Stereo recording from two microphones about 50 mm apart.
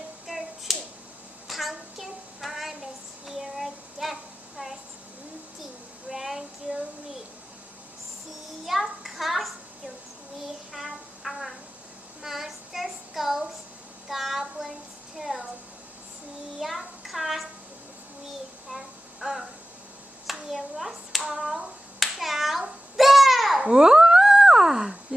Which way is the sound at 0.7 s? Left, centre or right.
Centre.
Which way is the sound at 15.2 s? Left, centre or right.
Centre.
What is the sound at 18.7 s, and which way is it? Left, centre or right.
Child singing, centre.